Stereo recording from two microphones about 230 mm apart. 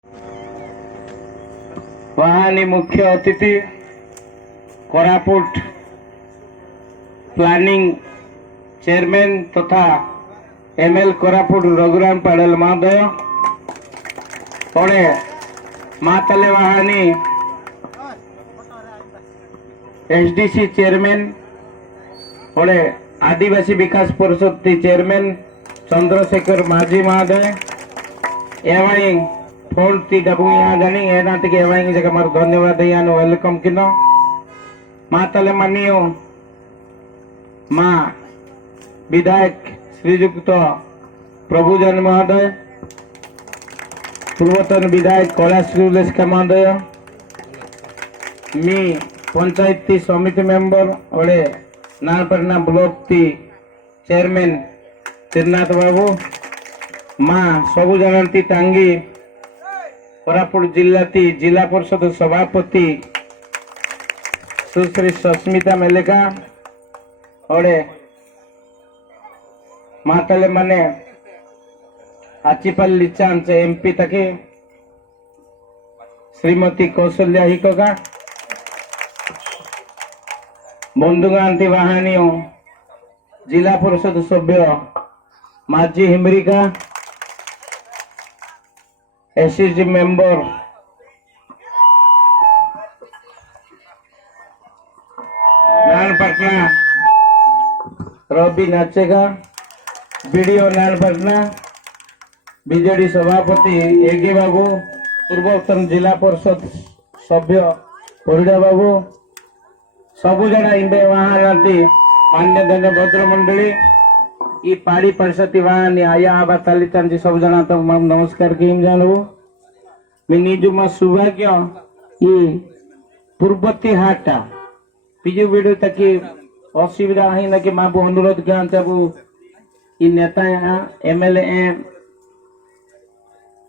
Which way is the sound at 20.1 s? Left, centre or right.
Left.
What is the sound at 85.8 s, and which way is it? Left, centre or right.
Music, left.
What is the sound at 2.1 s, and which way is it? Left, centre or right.
A man's voice, left.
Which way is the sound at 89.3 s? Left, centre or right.
Left.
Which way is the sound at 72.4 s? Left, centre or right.
Left.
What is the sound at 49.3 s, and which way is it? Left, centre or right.
A man's voice, left.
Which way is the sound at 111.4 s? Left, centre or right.
Left.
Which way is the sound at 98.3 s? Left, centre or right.
Left.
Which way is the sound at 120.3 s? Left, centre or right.
Left.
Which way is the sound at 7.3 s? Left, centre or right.
Left.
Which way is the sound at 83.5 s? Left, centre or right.
Left.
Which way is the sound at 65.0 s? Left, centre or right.
Left.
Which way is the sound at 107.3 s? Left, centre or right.
Left.